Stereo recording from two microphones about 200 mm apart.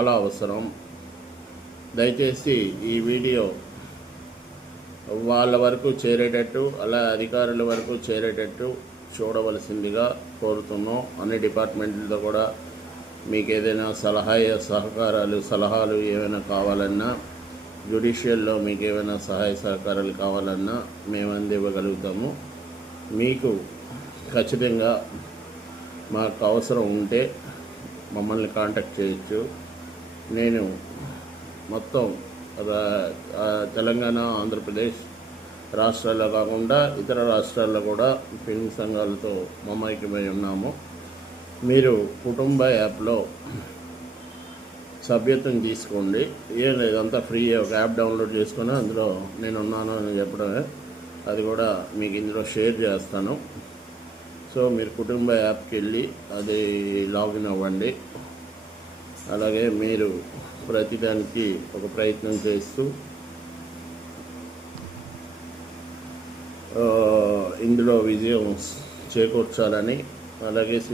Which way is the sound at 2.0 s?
15° left (ahead or behind).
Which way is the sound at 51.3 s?
15° left (ahead or behind).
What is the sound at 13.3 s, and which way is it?
A man's voice, 15° left (ahead or behind).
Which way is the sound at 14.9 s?
15° left (ahead or behind).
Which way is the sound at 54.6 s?
15° left (ahead or behind).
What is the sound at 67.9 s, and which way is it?
Speech, 15° left (ahead or behind).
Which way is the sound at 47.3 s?
15° left (ahead or behind).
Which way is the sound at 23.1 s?
15° left (ahead or behind).